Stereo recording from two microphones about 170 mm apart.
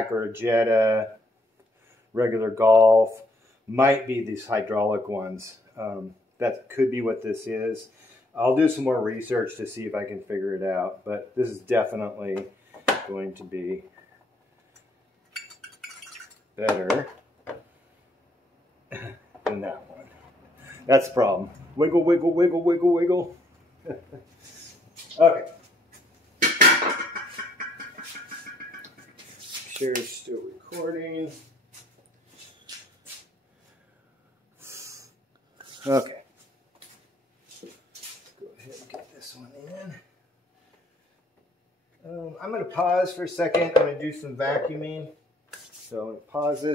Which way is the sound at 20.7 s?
20° right (ahead or behind).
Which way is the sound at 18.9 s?
10° right (ahead or behind).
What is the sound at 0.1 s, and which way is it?
Speech, 15° right (ahead or behind).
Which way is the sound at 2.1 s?
15° right (ahead or behind).